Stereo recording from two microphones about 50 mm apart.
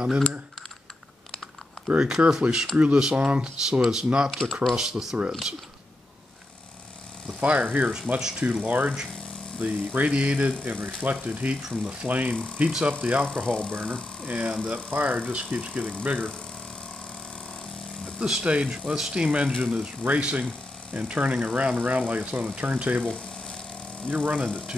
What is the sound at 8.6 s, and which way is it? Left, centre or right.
Speech, right.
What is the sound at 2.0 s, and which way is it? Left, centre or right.
Speech, centre.